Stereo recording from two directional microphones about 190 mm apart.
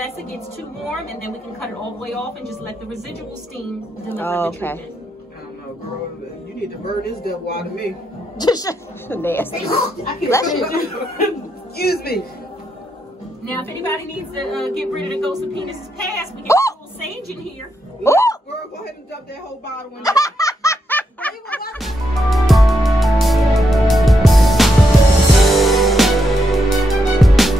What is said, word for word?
As it gets too warm, and then we can cut it all the way off and just let the residual steam deliver oh, the okay. treatment. I don't know, girl. You need to burn this devil out of me. Nasty. Bless you. Excuse me. Now, if anybody needs to uh, get rid of the ghost of penises past, we can put a little sage in here. Ooh. Girl, go ahead and dump that whole bottle in there.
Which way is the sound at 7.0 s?
55° left (ahead or behind).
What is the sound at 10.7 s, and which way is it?
A man's voice, 50° left (ahead or behind).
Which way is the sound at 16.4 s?
15° left (ahead or behind).